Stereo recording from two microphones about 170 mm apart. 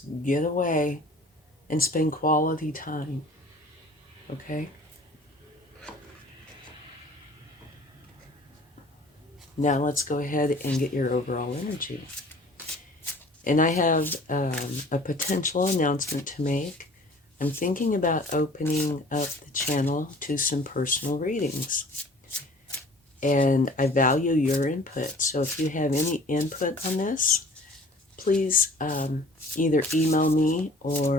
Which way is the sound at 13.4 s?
50° left (ahead or behind).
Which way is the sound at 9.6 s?
45° left (ahead or behind).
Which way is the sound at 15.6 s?
50° left (ahead or behind).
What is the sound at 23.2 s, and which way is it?
Speech, 50° left (ahead or behind).